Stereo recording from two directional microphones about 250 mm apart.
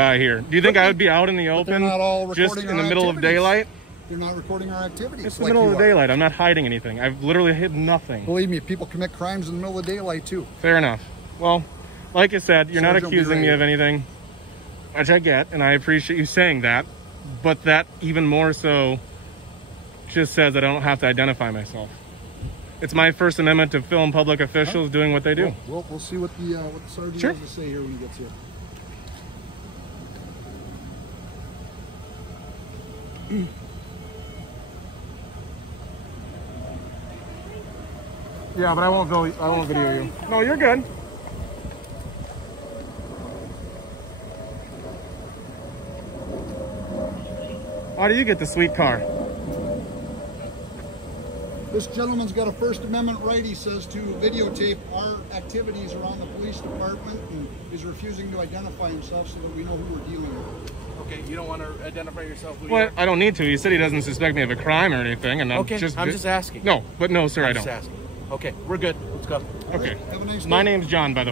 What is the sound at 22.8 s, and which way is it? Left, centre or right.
Speech, centre.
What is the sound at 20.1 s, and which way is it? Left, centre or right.
Speech, centre.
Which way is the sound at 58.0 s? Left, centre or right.
Right.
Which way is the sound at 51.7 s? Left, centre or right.
Centre.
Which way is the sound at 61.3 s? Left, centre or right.
Centre.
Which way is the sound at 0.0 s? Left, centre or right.
Centre.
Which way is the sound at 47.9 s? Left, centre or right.
Centre.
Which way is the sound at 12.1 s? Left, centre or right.
Centre.